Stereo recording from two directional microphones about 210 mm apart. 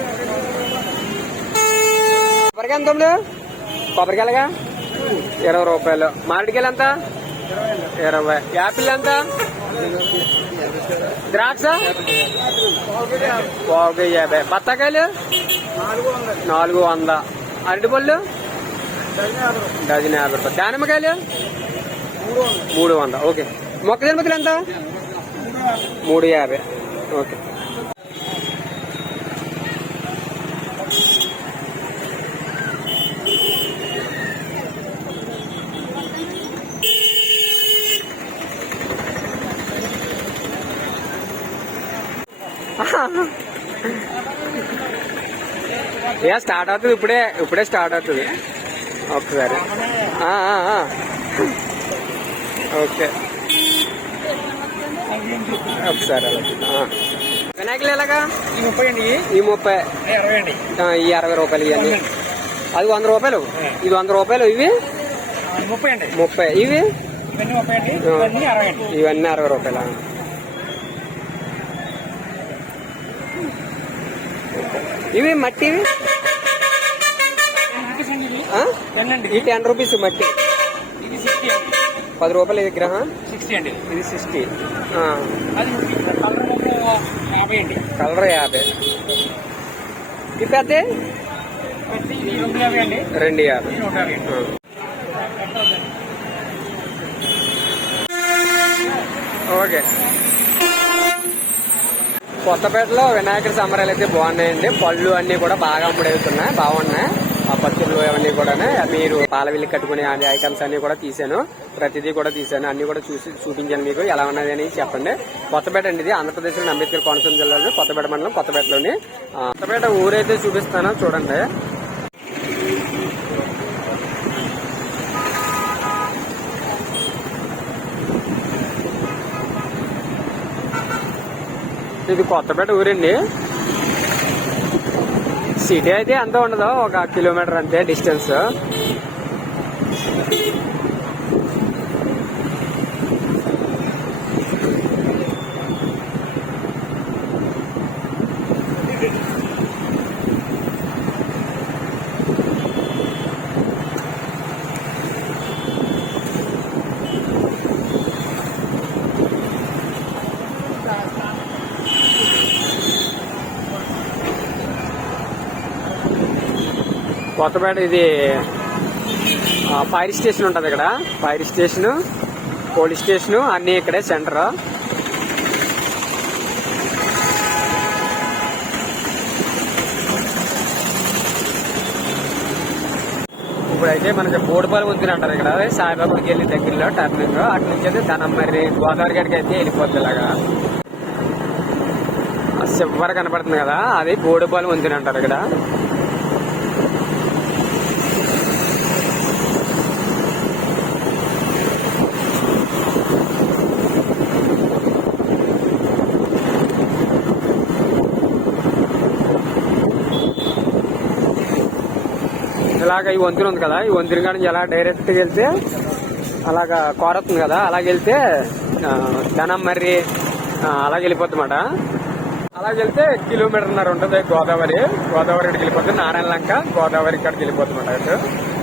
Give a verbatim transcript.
కొబ్బరికాయ ఎంత తమ్ముడు? కొబ్బరికాయలుగా ఇరవై రూపాయలు. మామిడికాయలు ఎంత? ఇరవై. యాపిల్ ఎంత? ద్రాక్ష పావు యాభై. బత్తాకాయలు నాలుగు వంద. అరటిపళ్ళు డజన్ యాభై రూపాయలు. దానిమ్మకాయలు మూడు వంద. ఓకే. మొక్కజొన్న పొత్తులు ఎంత? మూడు యాభై. ఓకే. ఏ స్టార్ట్ అవుతుంది ఇప్పుడే ఇప్పుడే స్టార్ట్ అవుతుంది ఒకసారి. ఓకే ఒకసారి వినాయకులు ఎలాగా? ఈ ముప్పై అండి. ఈ ముప్పై ఈ అరవై రూపాయలు. ఇవన్నీ అది వంద రూపాయలు. ఇది వంద రూపాయలు. ఇవి ముప్పై అండి. ముప్పై. ఇవి ఇవన్నీ అరవై రూపాయలు. ఇవి మట్టి ఈ టెన్ రూపీస్ మట్టి. పది రూపాయల విగ్రహం సిక్స్టీ అండి. ఇది సిక్స్టీ. కలర్ యాభై. ఈ పెద్ద రెండు యాభై. ఓకే. కొత్తపేటలో వినాయకుడి సంబరాలు అయితే బాగున్నాయండి. పళ్ళు అన్ని కూడా బాగా అమ్ముడవుతున్నాయి, బాగున్నాయి. ఆ పత్తులు అవన్నీ కూడా మీరు పాలవిల్లి కట్టుకునే అన్ని ఐటమ్స్ అన్ని కూడా తీసాను, ప్రతిదీ కూడా తీసాను, అన్ని కూడా చూసి చూపించాను మీకు. ఎలా ఉన్నది అని చెప్పండి. కొత్తపేట అండి ఇది, ఆంధ్రప్రదేశ్లోని అంబేద్కర్ కోనసీమ జిల్లాలో కొత్తపేట మండలం, కొత్తపేటలోని. కొత్తపేట ఊరైతే చూపిస్తాను చూడండి. ఇది కొత్తపేట ఊరండి. సిటీ అయితే ఎంత ఉండదు, ఒక కిలోమీటర్ అంతే డిస్టెన్స్. కొత్తపేట ఇది ఫైర్ స్టేషన్ ఉంటుంది ఇక్కడ. ఫైర్ స్టేషన్, పోలీస్ స్టేషన్ అన్ని ఇక్కడే సెంటర్. ఇప్పుడైతే మనకి బోడుపాలు వద్దుని అంటారు ఇక్కడ, సాయిబాబాకి వెళ్ళి దగ్గరలో టర్నింగ్. అటు నుంచి అయితే ధనమ్మరి గోదావరి గడికి అయితే వెళ్ళిపోద్ది. ఇలాగా చివరి కనపడుతుంది కదా, అది బోడుపాలు వద్దుని అంటారు ఇక్కడ. ఇలాగ ఈ వంతులు ఉంది కదా, ఈ వంతులు కానీ ఎలా డైరెక్ట్గా వెళ్తే అలాగా కోరతుంది కదా, అలాగ వెళ్తే ధనం మర్రి అలాగ వెళ్ళిపోతుందన్నమాట. అలాగ వెళ్తే కిలోమీటర్న్నర ఉంటుంది గోదావరి. గోదావరి ఇక్కడికి వెళ్ళిపోతుంది. నారాయణ లంక గోదావరి ఇక్కడికి వెళ్ళిపోతుందన్నమాట.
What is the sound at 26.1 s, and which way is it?
A man's voice, centre (ahead or behind).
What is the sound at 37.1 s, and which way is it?
Vehicle, 45° left (ahead or behind).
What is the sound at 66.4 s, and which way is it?
Speech, centre (ahead or behind).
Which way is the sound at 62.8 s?
Centre (ahead or behind).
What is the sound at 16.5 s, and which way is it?
Speech, centre (ahead or behind).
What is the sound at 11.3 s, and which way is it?
Speech, centre (ahead or behind).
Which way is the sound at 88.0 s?
Centre (ahead or behind).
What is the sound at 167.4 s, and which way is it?
Speech, centre (ahead or behind).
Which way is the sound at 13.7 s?
Centre (ahead or behind).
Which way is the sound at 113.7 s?
Centre (ahead or behind).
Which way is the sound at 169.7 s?
Centre (ahead or behind).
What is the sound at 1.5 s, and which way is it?
Vehicle, 45° left (ahead or behind).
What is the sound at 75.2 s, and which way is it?
Speech, centre (ahead or behind).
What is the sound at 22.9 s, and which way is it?
A man's voice, centre (ahead or behind).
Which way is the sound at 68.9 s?
Centre (ahead or behind).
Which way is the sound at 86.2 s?
20° left (ahead or behind).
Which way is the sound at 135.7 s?
Centre (ahead or behind).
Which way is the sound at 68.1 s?
Centre (ahead or behind).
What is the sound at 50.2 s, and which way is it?
Speech, centre (ahead or behind).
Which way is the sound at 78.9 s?
15° left (ahead or behind).